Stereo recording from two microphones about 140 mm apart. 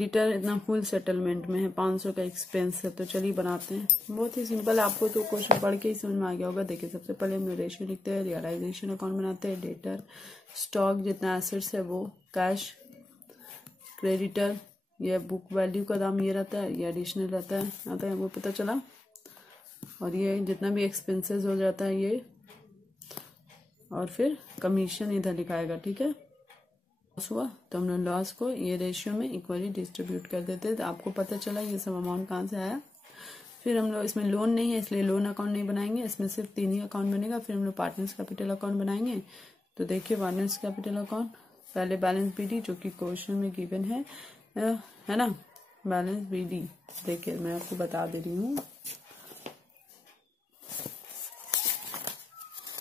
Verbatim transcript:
Litre इतना full settlement में है, पाँच सौ का एक्सपेंस है। तो चलिए बनाते हैं, बहुत ही सिंपल है, आपको तो क्वेश्चन पढ़ के ही समझ में आ गया होगा। देखिए सबसे पहले हम रेशियो लिखते हैं, रियलाइजेशन अकाउंट बनाते हैं, डेटर, स्टॉक जितना एसेट्स है वो, कैश, क्रेडिटर, यह बुक वैल्यू का दाम ये रहता है, ये एडिशनल रहता है आता है वो पता चला, और ये जितना भी एक्सपेंसेस हो जाता है ये, और फिर कमीशन इधर लिखाएगा, ठीक है। हुआ तो हमने लॉस को ये रेशियो में इक्वली डिस्ट्रीब्यूट कर देते हैं। तो आपको पता चला ये सब अमाउंट कहाँ से आया। फिर हम लोग इसमें लोन नहीं है इसलिए लोन अकाउंट नहीं बनाएंगे, इसमें सिर्फ तीन ही अकाउंट बनेगा। फिर हम लोग पार्टनर्स कैपिटल अकाउंट बनाएंगे। तो देखिए पार्टनर्स कैपिटल अकाउंट, पहले बैलेंस बी डी जो कि क्वेश्चन में गिवन है है ना, बैलेंस बी डी। देखिए मैं आपको बता दे रही हूँ,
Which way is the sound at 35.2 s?
Centre (ahead or behind).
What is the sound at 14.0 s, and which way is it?
Speech, centre (ahead or behind).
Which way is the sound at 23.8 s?
Centre (ahead or behind).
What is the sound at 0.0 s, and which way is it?
Speech, centre (ahead or behind).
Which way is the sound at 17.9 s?
Centre (ahead or behind).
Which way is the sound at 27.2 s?
Centre (ahead or behind).